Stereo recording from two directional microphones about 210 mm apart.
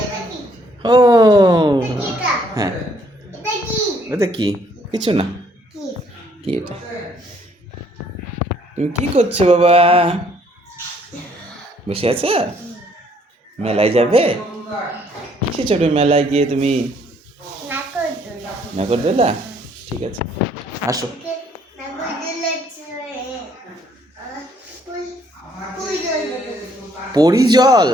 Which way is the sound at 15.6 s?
25° right (ahead or behind).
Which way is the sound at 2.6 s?
15° right (ahead or behind).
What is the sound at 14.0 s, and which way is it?
Speech, 30° right (ahead or behind).